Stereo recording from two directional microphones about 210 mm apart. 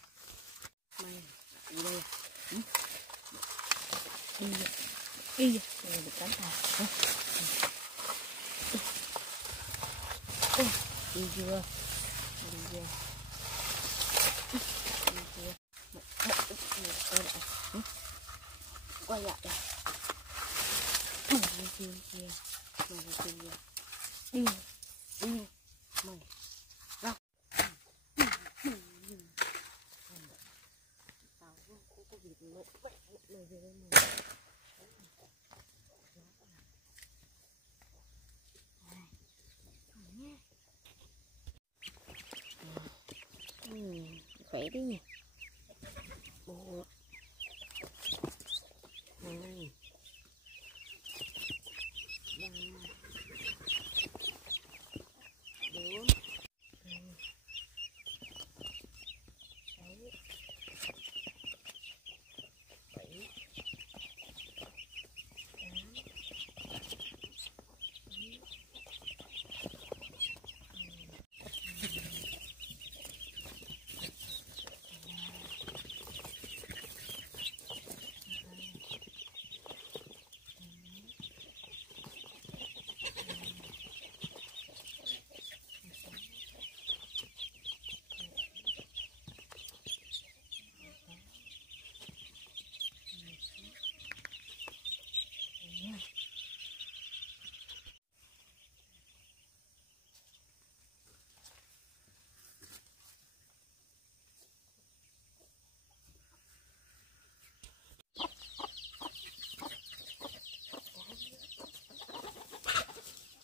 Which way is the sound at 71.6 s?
50° right (ahead or behind).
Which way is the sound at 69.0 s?
Centre (ahead or behind).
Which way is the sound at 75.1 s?
5° left (ahead or behind).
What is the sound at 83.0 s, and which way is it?
Chicken, 35° right (ahead or behind).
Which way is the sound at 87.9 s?
5° left (ahead or behind).